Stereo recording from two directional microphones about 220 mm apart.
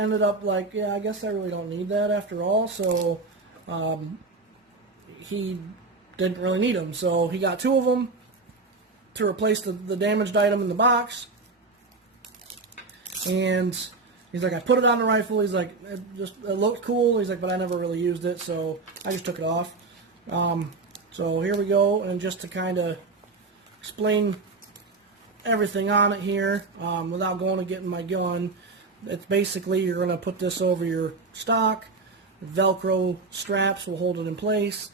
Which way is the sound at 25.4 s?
55° right (ahead or behind).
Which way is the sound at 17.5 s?
50° right (ahead or behind).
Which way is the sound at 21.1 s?
55° right (ahead or behind).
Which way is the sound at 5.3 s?
60° right (ahead or behind).